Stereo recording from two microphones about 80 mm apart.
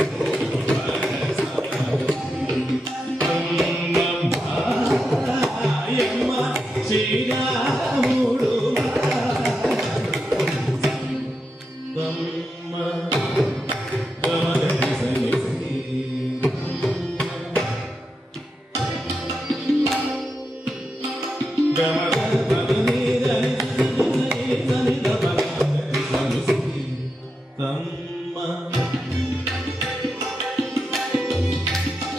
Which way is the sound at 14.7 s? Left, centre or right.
Centre.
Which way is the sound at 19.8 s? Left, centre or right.
Centre.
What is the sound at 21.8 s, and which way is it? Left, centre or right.
Music, centre.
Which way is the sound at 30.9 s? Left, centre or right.
Centre.